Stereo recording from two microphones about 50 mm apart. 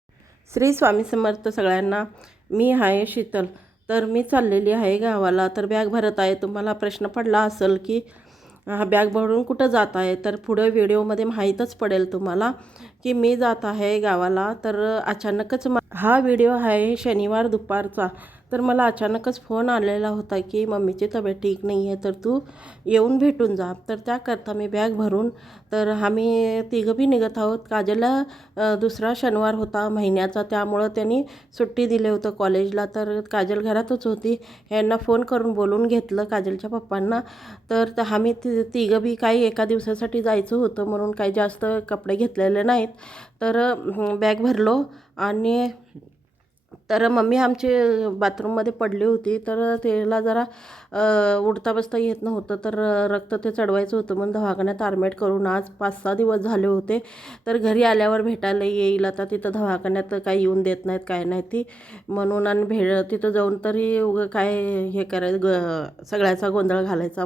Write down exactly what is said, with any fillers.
श्री स्वामी समर्थ सगळ्यांना. मी आहे शीतल. तर मी चाललेली आहे गावाला. तर बॅग भरत आहे. तुम्हाला प्रश्न पडला असेल की हा बॅग भरून कुठं जात आहे. तर पुढे व्हिडिओमध्ये माहीतच पडेल तुम्हाला की मी जात आहे गावाला. तर अचानकच हा व्हिडिओ आहे शनिवार दुपारचा. तर मला अचानकच फोन आलेला होता की मम्मीची तब्येत ठीक नाही आहे, तर तू येऊन भेटून जा. तर त्याकरता मी बॅग भरून तर आम्ही तिघं बी निघत आहोत. काजलला दुसरा शनिवार होता महिन्याचा, त्यामुळं त्यांनी सुट्टी दिले होतं कॉलेजला. तर काजल घरातच होती. यांना फोन करून बोलून घेतलं काजलच्या पप्पांना. तर आम्ही ति तिघं बी काही एका दिवसासाठी जायचं होतं म्हणून काही जास्त कपडे घेतलेले नाहीत. तर बॅग भरलो आणि तर मम्मी आमची बाथरूममध्ये पडली होती. तर तिला जरा उडता बसता येत नव्हतं, तर रक्त ते चढवायचं होतं म्हणून दवाखान्यात ॲडमिट करून आज पाच सहा दिवस झाले होते. तर घरी आल्यावर भेटायला येईल. आता तिथं दवाखान्यात काही येऊन देत नाहीत काय नाही ती म्हणून. आणि भेट तिथं जाऊन तरी काय हे करायचं ग सगळ्याचा गोंधळ घालायचा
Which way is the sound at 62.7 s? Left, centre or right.
Left.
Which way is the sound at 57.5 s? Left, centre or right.
Centre.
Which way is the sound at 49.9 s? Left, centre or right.
Centre.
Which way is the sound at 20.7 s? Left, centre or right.
Centre.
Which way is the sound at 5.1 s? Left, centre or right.
Centre.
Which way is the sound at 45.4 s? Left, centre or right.
Centre.